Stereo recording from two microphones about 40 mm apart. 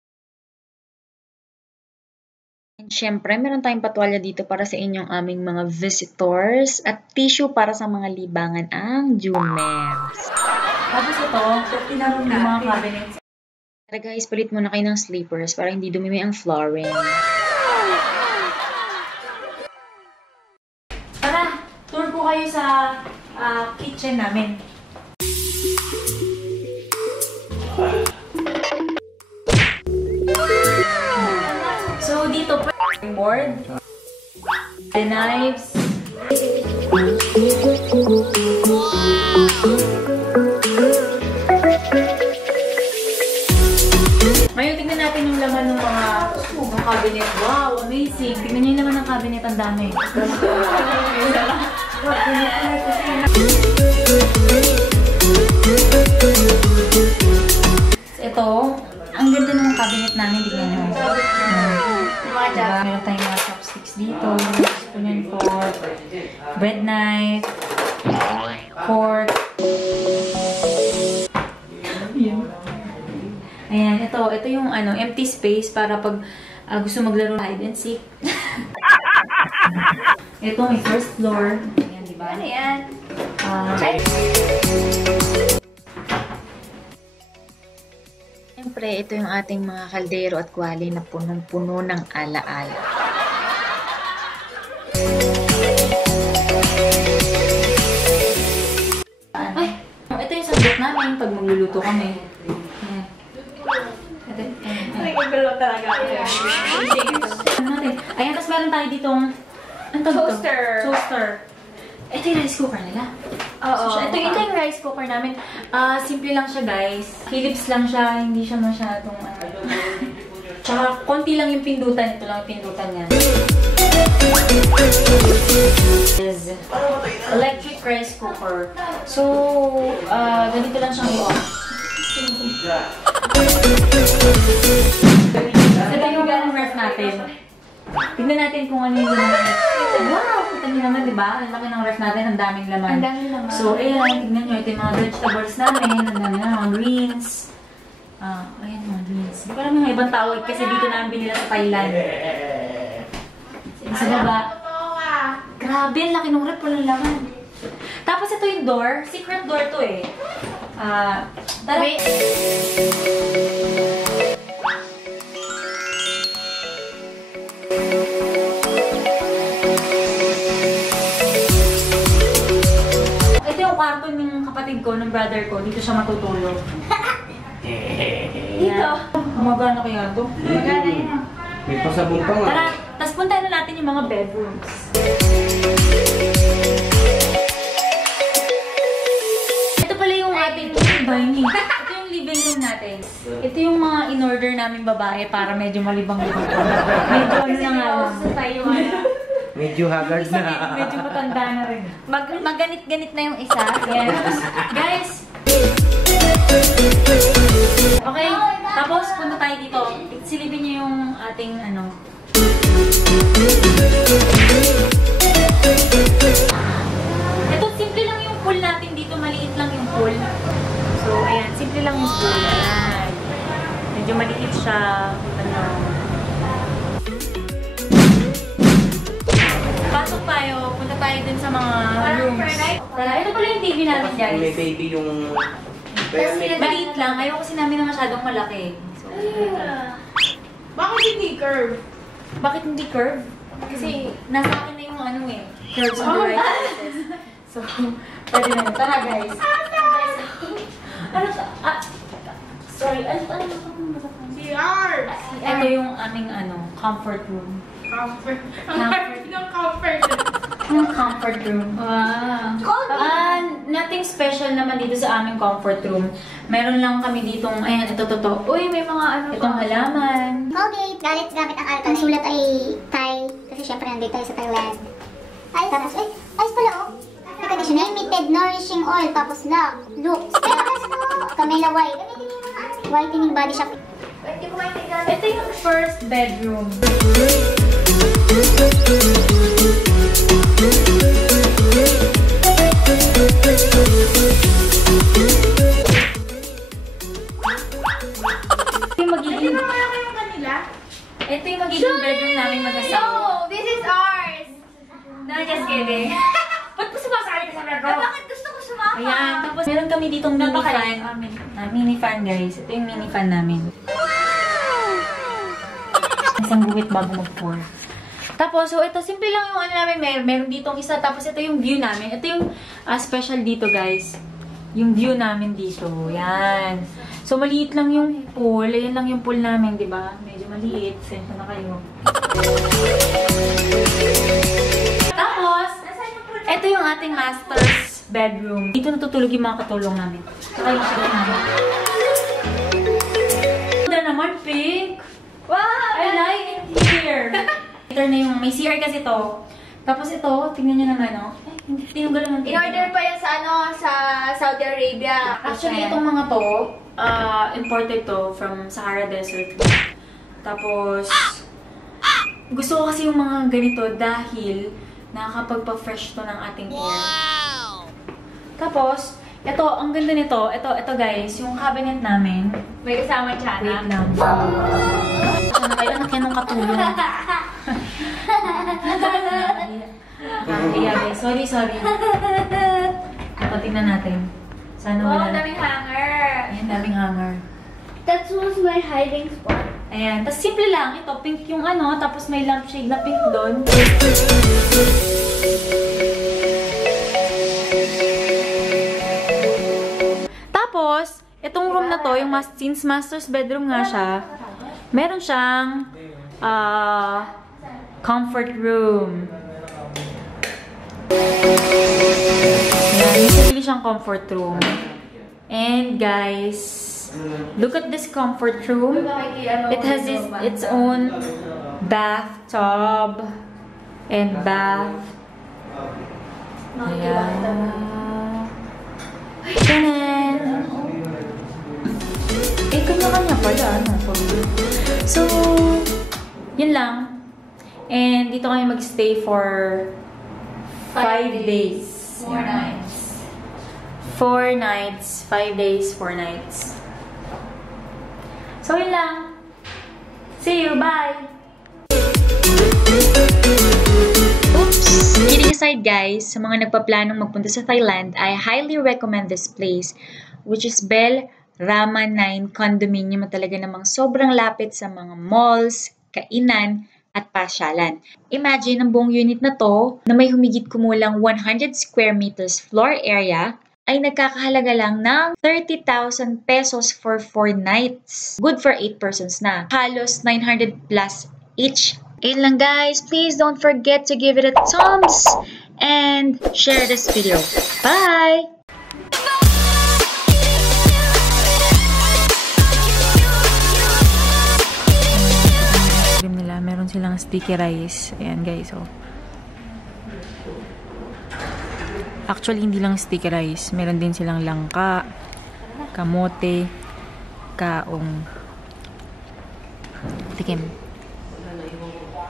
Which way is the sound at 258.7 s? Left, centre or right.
Centre.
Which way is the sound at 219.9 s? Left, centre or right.
Centre.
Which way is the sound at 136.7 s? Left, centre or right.
Centre.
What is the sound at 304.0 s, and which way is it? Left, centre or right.
Child singing, centre.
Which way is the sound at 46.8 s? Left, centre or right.
Centre.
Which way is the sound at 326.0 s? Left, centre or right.
Centre.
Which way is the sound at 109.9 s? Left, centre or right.
Centre.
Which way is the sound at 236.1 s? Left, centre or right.
Centre.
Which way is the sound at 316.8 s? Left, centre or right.
Centre.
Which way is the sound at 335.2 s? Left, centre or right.
Centre.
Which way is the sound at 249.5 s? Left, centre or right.
Centre.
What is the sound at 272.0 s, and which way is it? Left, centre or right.
A child's voice, centre.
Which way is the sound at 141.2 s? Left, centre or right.
Centre.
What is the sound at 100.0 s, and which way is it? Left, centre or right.
Slam, centre.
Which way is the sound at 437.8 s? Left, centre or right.
Centre.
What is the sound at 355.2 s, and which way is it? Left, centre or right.
A woman's voice, centre.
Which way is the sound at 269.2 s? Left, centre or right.
Centre.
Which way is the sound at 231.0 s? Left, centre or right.
Centre.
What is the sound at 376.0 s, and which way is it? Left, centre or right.
Speech, left.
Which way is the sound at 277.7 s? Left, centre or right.
Centre.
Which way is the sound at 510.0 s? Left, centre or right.
Centre.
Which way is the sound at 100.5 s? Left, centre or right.
Centre.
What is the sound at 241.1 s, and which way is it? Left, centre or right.
Speech, centre.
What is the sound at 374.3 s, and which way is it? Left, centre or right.
A woman's voice, centre.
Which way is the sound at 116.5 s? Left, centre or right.
Centre.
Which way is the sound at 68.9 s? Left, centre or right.
Centre.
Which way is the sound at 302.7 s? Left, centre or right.
Centre.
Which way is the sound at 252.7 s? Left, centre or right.
Centre.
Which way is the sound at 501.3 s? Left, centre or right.
Centre.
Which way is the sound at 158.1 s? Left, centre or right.
Centre.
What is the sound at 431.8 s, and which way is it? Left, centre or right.
Music, centre.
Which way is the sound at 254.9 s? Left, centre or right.
Centre.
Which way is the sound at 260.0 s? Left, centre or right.
Centre.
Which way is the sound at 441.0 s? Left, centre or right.
Centre.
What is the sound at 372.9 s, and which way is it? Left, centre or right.
A woman's voice, centre.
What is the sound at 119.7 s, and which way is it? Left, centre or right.
A woman's voice, centre.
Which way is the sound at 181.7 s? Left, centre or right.
Centre.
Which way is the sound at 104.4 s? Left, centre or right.
Centre.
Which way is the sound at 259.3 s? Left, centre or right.
Centre.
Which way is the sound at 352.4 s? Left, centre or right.
Centre.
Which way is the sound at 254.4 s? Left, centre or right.
Centre.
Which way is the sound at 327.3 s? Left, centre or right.
Centre.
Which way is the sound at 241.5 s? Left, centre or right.
Centre.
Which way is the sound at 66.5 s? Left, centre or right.
Centre.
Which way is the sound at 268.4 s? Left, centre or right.
Centre.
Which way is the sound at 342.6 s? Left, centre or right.
Centre.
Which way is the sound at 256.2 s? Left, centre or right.
Centre.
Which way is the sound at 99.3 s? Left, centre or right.
Centre.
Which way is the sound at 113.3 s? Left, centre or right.
Centre.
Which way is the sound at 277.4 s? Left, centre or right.
Centre.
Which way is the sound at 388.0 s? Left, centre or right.
Centre.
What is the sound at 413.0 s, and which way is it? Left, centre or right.
A woman's voice, centre.